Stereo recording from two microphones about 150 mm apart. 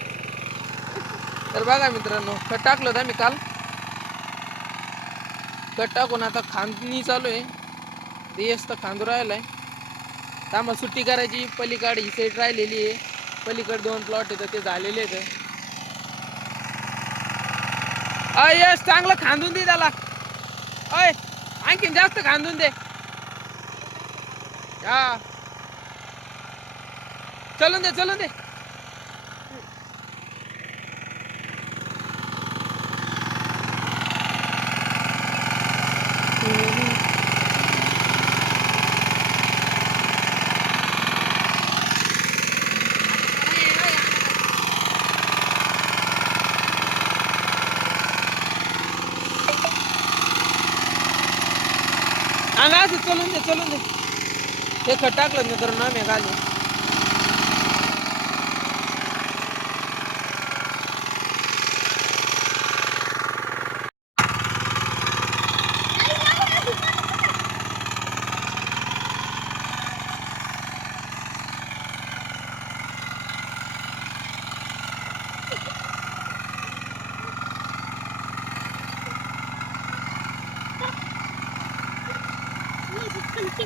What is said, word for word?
तर बघा मित्रांनो, खत टाकलं होतं आम्ही काल. खत टाकून आता खांदणी चालू आहे. देश तर खांदू राहिलाय. तर आम्हाला सुट्टी करायची. पलीकड ही साईड राहिलेली आहे. पलीकडे दोन प्लॉट आहेत ते झालेले आहेत. अय यस, चांगलं खांदून दे त्याला. अय आणखीन जास्त खांदून दे. हा चलून दे चलून दे. आणि चलून दे चलून दे. हे खत टाकलं मित्रांनो आम्ही खाली.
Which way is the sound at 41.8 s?
80° left.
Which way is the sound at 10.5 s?
5° right (ahead or behind).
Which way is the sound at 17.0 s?
20° left (ahead or behind).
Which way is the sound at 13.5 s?
35° left (ahead or behind).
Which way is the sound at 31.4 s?
50° right (ahead or behind).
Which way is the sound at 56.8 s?
35° left (ahead or behind).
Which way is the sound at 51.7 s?
20° left (ahead or behind).